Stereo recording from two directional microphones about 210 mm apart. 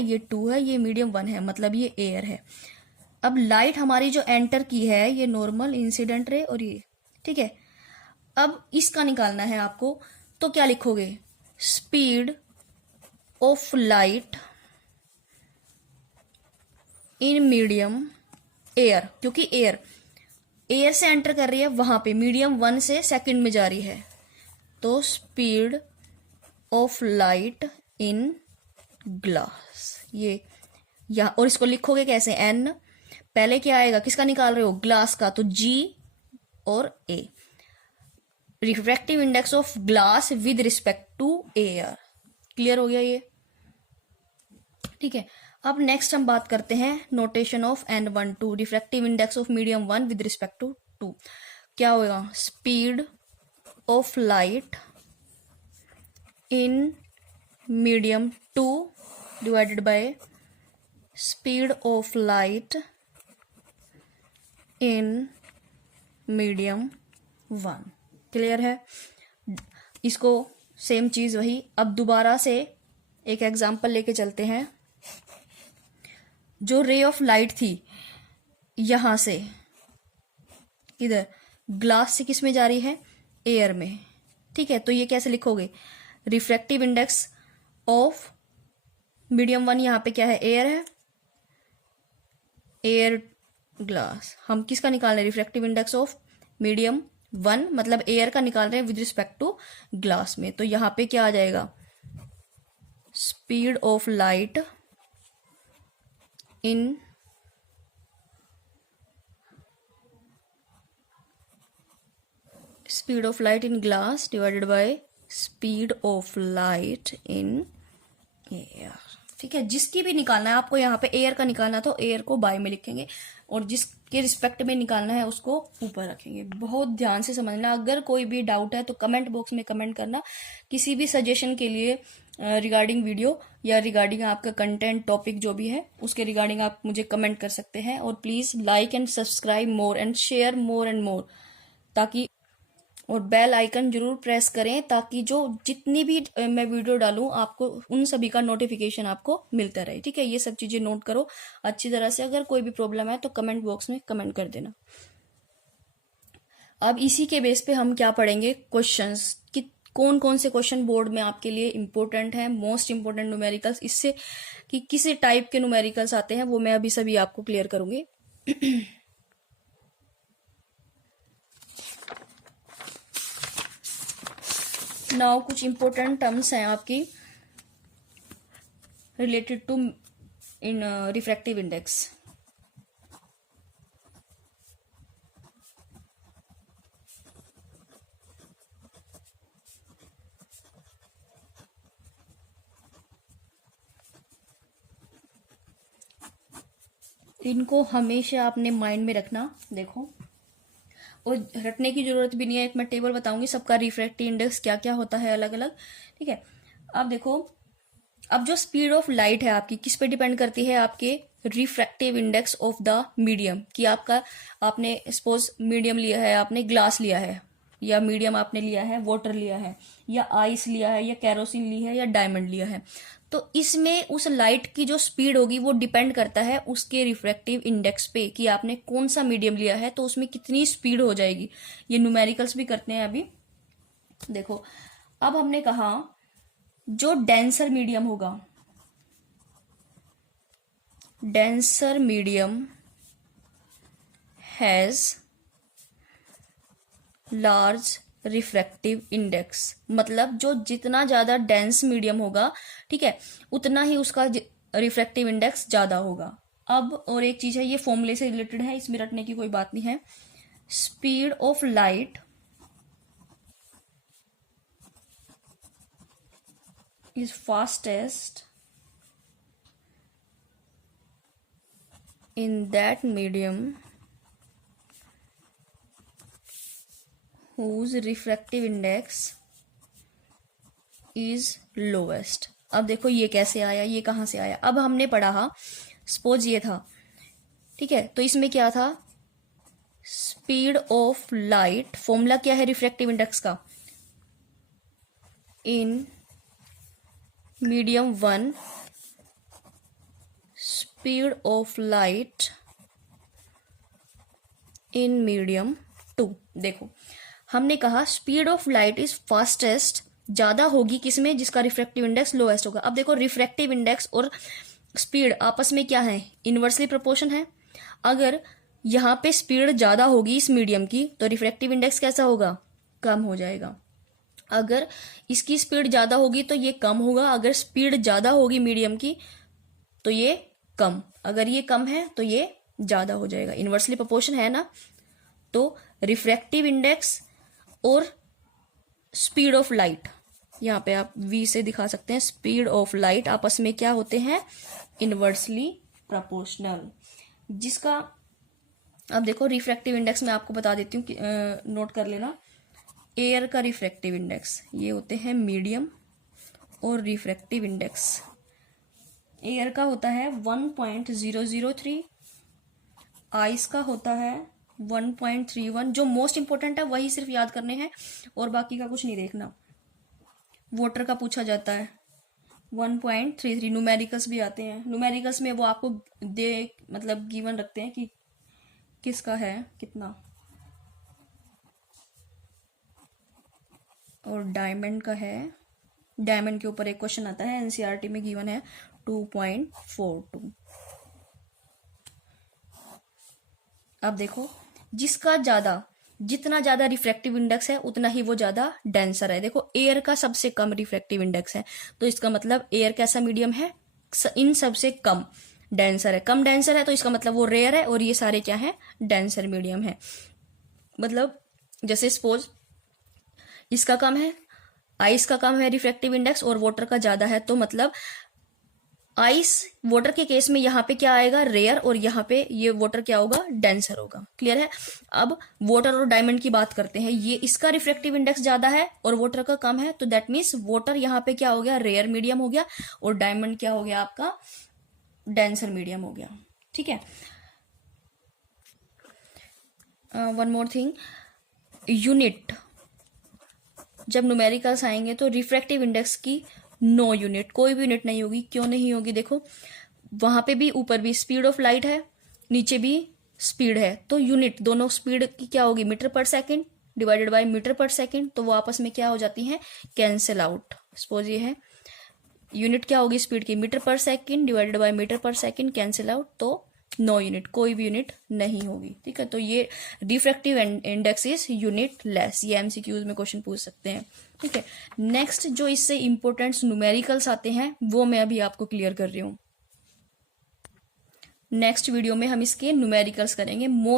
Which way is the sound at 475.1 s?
50° right (ahead or behind).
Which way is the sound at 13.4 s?
55° right (ahead or behind).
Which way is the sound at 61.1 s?
50° right (ahead or behind).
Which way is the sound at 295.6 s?
50° right (ahead or behind).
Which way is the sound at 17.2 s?
55° right (ahead or behind).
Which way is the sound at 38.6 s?
55° right (ahead or behind).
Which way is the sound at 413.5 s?
50° right (ahead or behind).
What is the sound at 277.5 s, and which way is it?
Speech, 55° right (ahead or behind).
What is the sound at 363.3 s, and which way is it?
Speech, 50° right (ahead or behind).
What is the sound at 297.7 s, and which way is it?
Speech, 55° right (ahead or behind).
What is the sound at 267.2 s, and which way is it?
Speech, 55° right (ahead or behind).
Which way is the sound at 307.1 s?
45° right (ahead or behind).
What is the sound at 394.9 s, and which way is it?
A woman's voice, 50° right (ahead or behind).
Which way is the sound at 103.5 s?
50° right (ahead or behind).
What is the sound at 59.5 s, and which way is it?
Speech, 55° right (ahead or behind).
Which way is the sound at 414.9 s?
50° right (ahead or behind).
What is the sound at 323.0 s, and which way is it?
A woman's voice, 50° right (ahead or behind).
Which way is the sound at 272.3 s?
50° right (ahead or behind).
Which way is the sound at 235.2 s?
50° right (ahead or behind).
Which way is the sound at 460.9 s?
50° right (ahead or behind).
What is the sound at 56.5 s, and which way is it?
Speech, 55° right (ahead or behind).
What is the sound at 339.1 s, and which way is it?
A woman's voice, 55° right (ahead or behind).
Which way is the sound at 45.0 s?
50° right (ahead or behind).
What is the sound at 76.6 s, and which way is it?
A woman's voice, 55° right (ahead or behind).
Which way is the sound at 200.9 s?
45° right (ahead or behind).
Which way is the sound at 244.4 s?
55° right (ahead or behind).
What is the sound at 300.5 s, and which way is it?
Speech, 55° right (ahead or behind).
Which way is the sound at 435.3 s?
45° right (ahead or behind).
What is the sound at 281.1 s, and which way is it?
Speech, 50° right (ahead or behind).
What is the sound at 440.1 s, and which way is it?
A woman's voice, 50° right (ahead or behind).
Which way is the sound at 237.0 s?
55° right (ahead or behind).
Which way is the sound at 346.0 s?
50° right (ahead or behind).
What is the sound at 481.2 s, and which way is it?
Speech, 50° right (ahead or behind).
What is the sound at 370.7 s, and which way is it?
Speech, 50° right (ahead or behind).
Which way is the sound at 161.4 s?
35° right (ahead or behind).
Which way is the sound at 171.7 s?
20° right (ahead or behind).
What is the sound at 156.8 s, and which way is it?
A woman's voice, 35° right (ahead or behind).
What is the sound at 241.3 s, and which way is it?
A woman's voice, 50° right (ahead or behind).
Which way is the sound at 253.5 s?
50° right (ahead or behind).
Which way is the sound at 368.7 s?
50° right (ahead or behind).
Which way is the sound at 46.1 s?
55° right (ahead or behind).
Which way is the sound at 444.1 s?
50° right (ahead or behind).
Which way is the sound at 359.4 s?
50° right (ahead or behind).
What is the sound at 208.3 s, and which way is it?
A woman's voice, 50° right (ahead or behind).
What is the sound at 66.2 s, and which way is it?
A woman's voice, 55° right (ahead or behind).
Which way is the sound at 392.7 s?
20° right (ahead or behind).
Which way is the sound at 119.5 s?
45° right (ahead or behind).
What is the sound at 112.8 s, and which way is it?
A woman's voice, 55° right (ahead or behind).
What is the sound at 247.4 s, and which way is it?
A woman's voice, 55° right (ahead or behind).